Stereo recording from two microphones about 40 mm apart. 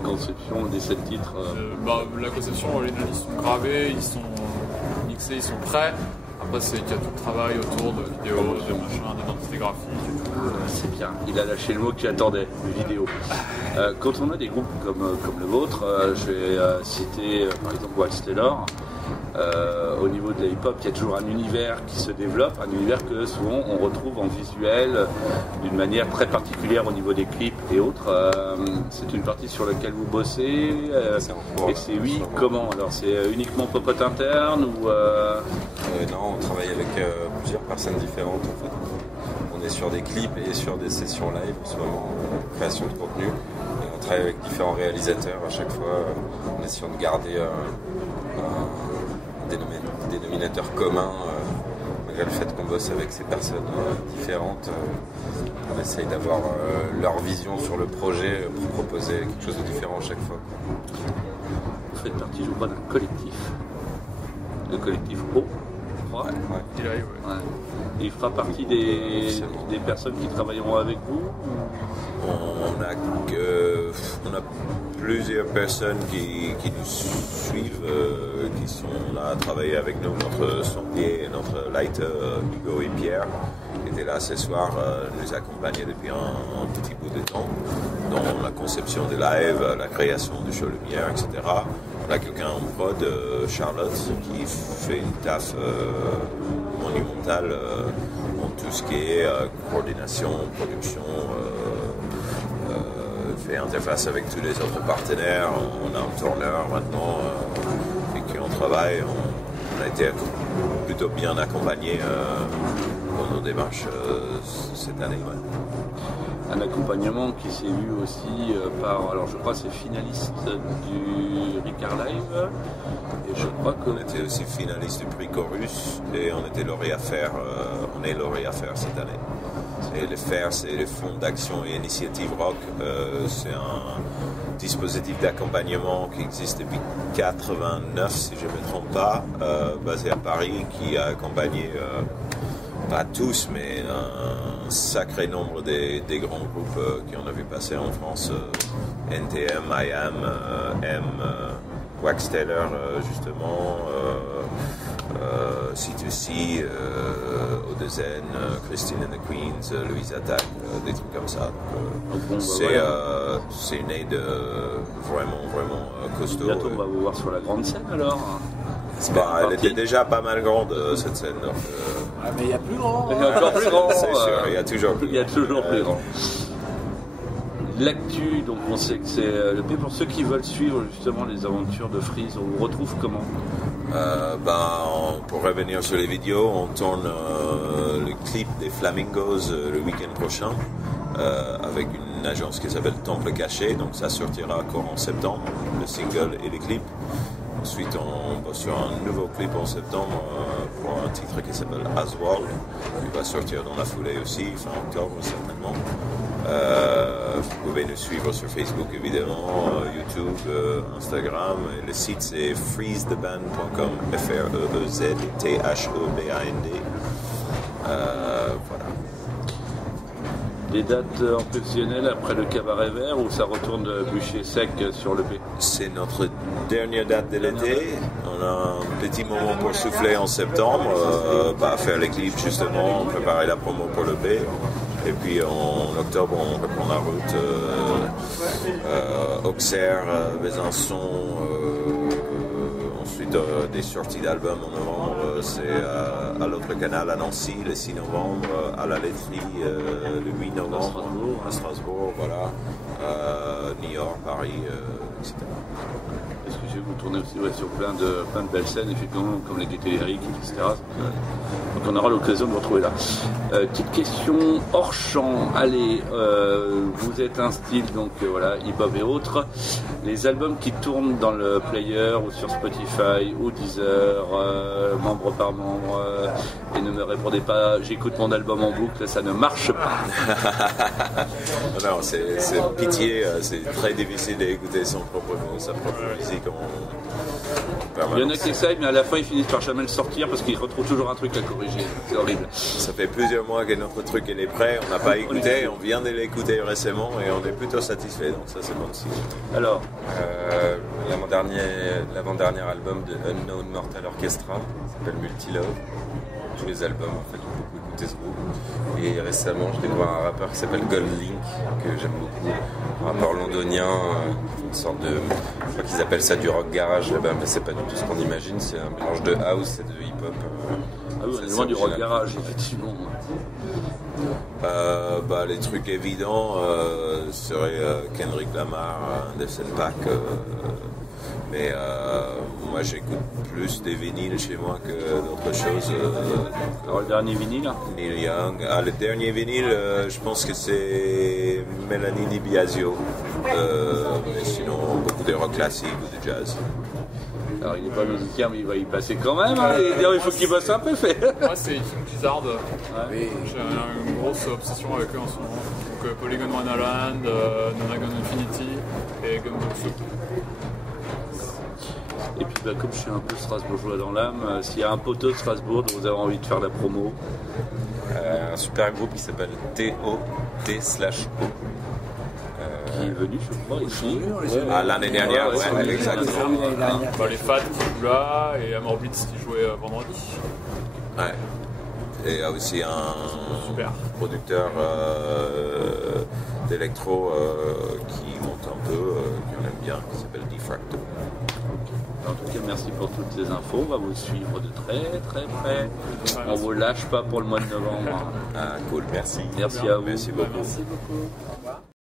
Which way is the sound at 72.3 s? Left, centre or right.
Centre.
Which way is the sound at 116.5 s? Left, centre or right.
Centre.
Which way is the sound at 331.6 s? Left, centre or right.
Centre.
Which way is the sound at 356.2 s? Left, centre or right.
Centre.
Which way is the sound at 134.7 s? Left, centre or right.
Centre.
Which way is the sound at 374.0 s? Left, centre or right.
Centre.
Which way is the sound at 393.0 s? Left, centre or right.
Centre.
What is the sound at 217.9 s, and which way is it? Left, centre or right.
Speech, centre.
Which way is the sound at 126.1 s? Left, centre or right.
Centre.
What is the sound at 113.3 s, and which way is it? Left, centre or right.
Speech, centre.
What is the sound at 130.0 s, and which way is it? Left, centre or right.
Speech, centre.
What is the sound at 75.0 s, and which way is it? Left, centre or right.
Speech, centre.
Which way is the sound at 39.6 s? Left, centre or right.
Centre.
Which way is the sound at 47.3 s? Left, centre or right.
Centre.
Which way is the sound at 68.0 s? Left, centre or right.
Centre.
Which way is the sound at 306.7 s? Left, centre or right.
Centre.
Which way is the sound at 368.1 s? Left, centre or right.
Centre.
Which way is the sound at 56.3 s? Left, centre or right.
Centre.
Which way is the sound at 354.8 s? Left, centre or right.
Centre.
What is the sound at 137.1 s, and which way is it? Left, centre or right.
Speech, centre.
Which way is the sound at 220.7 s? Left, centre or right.
Centre.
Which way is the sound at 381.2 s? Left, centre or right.
Centre.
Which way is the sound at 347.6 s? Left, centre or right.
Centre.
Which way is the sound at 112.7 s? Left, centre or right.
Centre.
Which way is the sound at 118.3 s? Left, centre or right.
Centre.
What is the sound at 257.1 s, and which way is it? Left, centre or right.
Speech, centre.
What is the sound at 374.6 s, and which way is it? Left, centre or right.
A man's voice, centre.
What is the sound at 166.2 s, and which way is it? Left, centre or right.
Speech, centre.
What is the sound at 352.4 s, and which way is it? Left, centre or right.
A man's voice, centre.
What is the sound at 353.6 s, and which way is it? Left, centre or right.
Speech, left.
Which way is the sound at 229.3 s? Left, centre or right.
Centre.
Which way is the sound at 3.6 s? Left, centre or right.
Centre.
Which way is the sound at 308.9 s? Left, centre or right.
Centre.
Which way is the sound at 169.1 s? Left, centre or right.
Centre.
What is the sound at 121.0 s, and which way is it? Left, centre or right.
Speech, centre.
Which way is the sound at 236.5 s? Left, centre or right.
Centre.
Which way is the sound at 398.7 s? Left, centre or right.
Centre.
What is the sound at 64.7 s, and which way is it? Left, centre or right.
Speech, centre.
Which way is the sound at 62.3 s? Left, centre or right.
Centre.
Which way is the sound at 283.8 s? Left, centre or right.
Centre.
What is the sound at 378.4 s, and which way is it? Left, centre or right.
A man's voice, centre.